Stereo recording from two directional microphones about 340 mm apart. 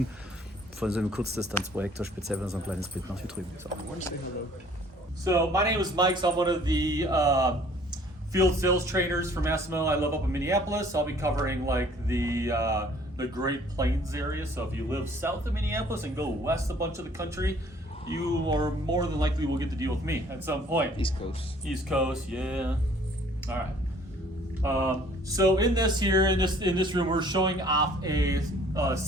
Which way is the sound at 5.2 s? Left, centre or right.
Centre.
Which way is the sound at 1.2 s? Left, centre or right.
Centre.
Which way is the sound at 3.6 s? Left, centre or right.
Centre.